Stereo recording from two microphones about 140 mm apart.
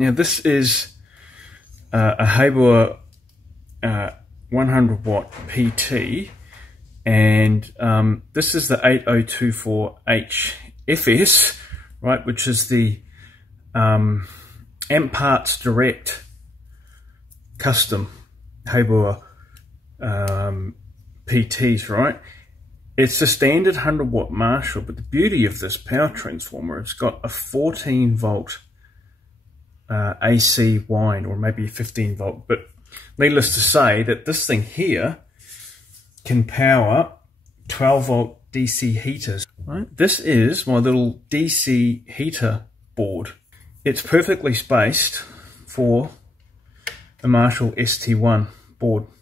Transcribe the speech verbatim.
Now this is uh, a Haber uh, one hundred watt P T, and um, this is the eight oh two four H F S, right, which is the um, Amp Parts Direct custom Haber um, P Ts, right? It's a standard one hundred watt Marshall, but the beauty of this power transformer, it's got a fourteen volt uh, A C wind, or maybe fifteen volt, but needless to say that this thing here can power twelve volt D C heaters, right? This is my little D C heater board. It's perfectly spaced for a Marshall S T one board.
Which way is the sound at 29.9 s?
20° right (ahead or behind).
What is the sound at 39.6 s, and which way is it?
Speech, 10° right (ahead or behind).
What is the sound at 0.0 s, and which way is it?
Speech, 5° right (ahead or behind).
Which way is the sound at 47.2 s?
20° right (ahead or behind).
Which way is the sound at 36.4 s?
25° left (ahead or behind).